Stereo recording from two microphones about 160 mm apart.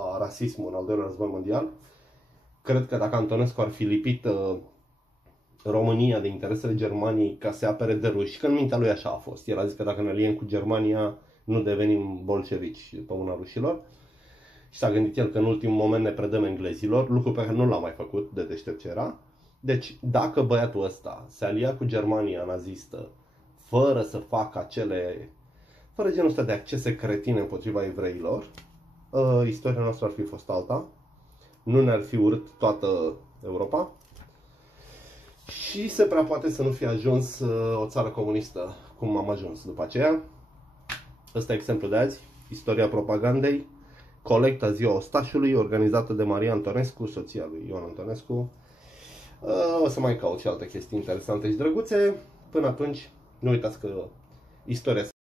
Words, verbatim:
rasismul în al doilea război mondial. Cred că dacă Antonescu ar fi lipit uh, România de interesele Germaniei ca să apere de ruși, că în mintea lui așa a fost. El a zis că dacă ne aliem cu Germania, nu devenim bolșevici pe mâna rușilor. Și s-a gândit el că în ultimul moment ne predăm englezilor, lucru pe care nu l-a mai făcut, de deștept ce era. Deci, dacă băiatul ăsta se alia cu Germania nazistă, fără să facă acele, fără genul ăsta de accese cretine împotriva evreilor, uh, istoria noastră ar fi fost alta. Nu ne-ar fi urât toată Europa. Și se prea poate să nu fie ajuns uh, o țară comunistă, cum am ajuns după aceea. Ăsta e exemplu de azi, istoria propagandei, colecta Ziua Ostașului, organizată de Maria Antonescu, soția lui Ion Antonescu. O să mai caut și alte chestii interesante și drăguțe. Până atunci, nu uitați că istoria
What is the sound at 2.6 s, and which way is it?
Speech, 10° right (ahead or behind).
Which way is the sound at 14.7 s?
10° right (ahead or behind).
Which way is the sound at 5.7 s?
Centre (ahead or behind).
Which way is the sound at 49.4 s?
Centre (ahead or behind).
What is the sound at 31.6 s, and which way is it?
Speech, 20° right (ahead or behind).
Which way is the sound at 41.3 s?
10° right (ahead or behind).